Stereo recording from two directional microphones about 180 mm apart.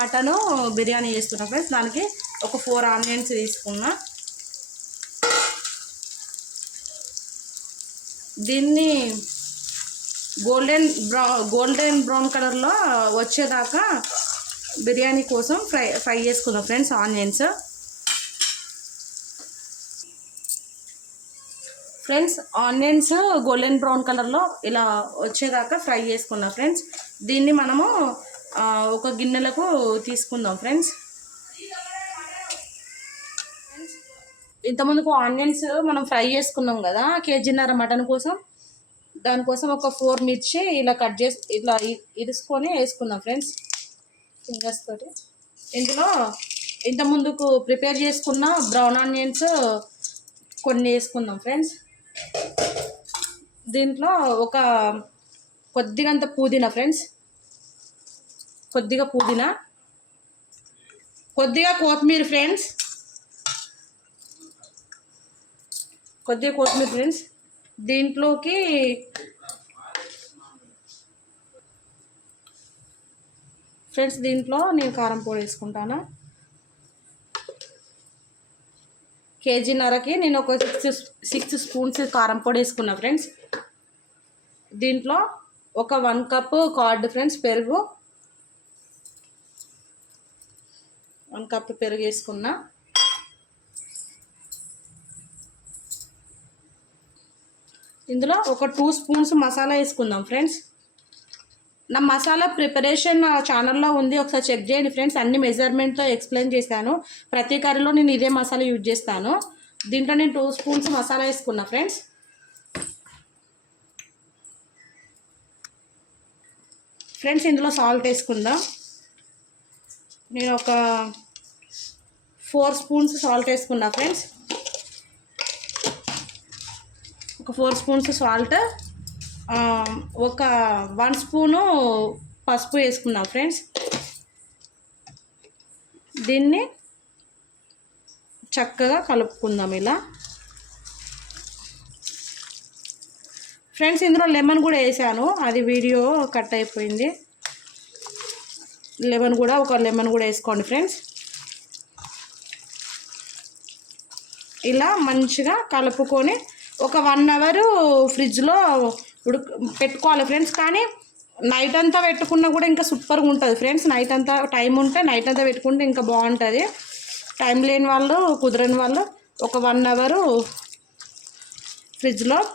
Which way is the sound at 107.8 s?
30° left (ahead or behind).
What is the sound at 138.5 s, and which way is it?
Speech, 50° left (ahead or behind).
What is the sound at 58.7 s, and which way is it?
Speech, 20° left (ahead or behind).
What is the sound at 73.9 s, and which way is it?
A woman's voice, 30° left (ahead or behind).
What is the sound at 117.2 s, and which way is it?
Speech, 45° left (ahead or behind).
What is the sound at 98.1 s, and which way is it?
A woman's voice, 30° left (ahead or behind).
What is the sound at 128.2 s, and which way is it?
Speech, 50° left (ahead or behind).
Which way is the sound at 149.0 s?
35° left (ahead or behind).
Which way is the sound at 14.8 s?
50° right (ahead or behind).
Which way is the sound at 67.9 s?
50° left (ahead or behind).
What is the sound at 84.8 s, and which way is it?
A woman's voice, 40° left (ahead or behind).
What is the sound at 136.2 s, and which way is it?
Speech, 50° left (ahead or behind).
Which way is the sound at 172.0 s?
40° left (ahead or behind).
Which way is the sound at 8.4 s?
45° right (ahead or behind).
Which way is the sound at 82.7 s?
35° left (ahead or behind).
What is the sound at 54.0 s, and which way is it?
Speech, 45° left (ahead or behind).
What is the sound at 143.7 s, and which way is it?
A woman's voice, 40° left (ahead or behind).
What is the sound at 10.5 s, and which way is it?
Speech, 45° right (ahead or behind).